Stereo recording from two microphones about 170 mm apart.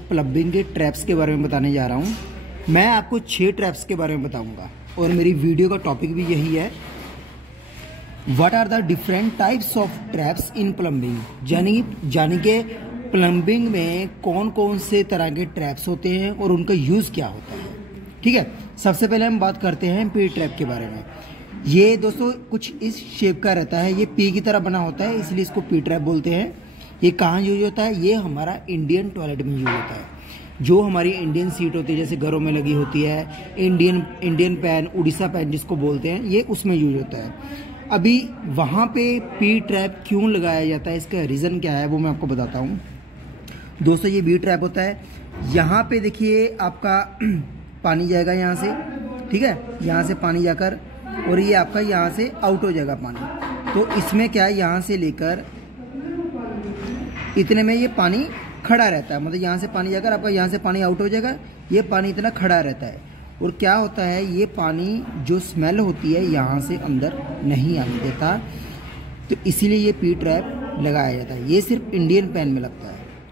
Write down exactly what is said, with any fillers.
Plumbing के traps के बारे में बताने जा रहा हूं। मैं आपको छह ट्रैप्स के बारे में बताऊंगा और मेरी वीडियो का टॉपिक भी यही है, what are the different types of traps in plumbing. यानी यानी कि प्लम्बिंग में कौन कौन से तरह के ट्रैप्स होते हैं और उनका यूज़ क्या होता है। ठीक है, सबसे पहले हम बात करते हैं पी ट्रैप के बारे में। ये दोस्तों कुछ इस शेप का रहता है, ये पी की तरह बना होता है, इसलिए इसको पी ट्रैप बोलते हैं। ये कहाँ यूज होता है? ये हमारा इंडियन टॉयलेट में यूज होता है। जो हमारी इंडियन सीट होती है, जैसे घरों में लगी होती है, Indian Indian pan, Orissa pan जिसको बोलते हैं, ये उसमें यूज होता है। अभी वहाँ पे पी ट्रैप क्यों लगाया जाता है, इसका रीज़न क्या है वो मैं आपको बताता हूँ। दोस्तों ये बी ट्रैप होता है, यहाँ पे देखिए आपका पानी जाएगा यहाँ से, ठीक है, यहाँ से पानी जाकर और ये आपका यहाँ से आउट हो जाएगा पानी। तो इसमें क्या है, यहाँ से लेकर इतने में ये पानी खड़ा रहता है, मतलब यहाँ से पानी जाकर आपका यहाँ से पानी आउट हो जाएगा, ये पानी इतना खड़ा रहता है। और क्या होता है, ये पानी जो स्मेल होती है यहाँ से अंदर नहीं आने देता, तो इसीलिए ये पी ट्रैप लगाया जाता है। ये सिर्फ इंडियन पैन में लगता है।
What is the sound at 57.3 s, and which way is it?
Speech, 60° right (ahead or behind).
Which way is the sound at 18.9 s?
60° right (ahead or behind).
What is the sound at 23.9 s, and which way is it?
A man's voice, 60° right (ahead or behind).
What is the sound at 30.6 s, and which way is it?
A man's voice, 50° right (ahead or behind).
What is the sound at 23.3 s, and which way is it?
Speech, 35° right (ahead or behind).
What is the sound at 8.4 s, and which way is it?
Speech, 35° right (ahead or behind).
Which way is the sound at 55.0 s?
65° right (ahead or behind).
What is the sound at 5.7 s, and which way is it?
Speech, 55° right (ahead or behind).